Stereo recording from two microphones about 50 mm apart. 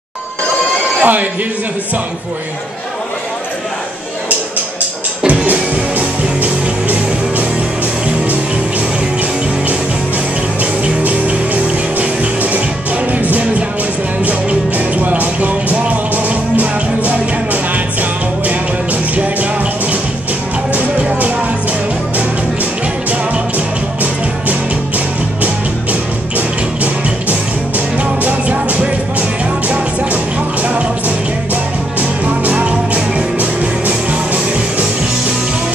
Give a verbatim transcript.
Alright, here's another song for you.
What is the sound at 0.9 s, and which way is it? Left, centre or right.
Speech, right.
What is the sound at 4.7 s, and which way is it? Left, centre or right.
Music, right.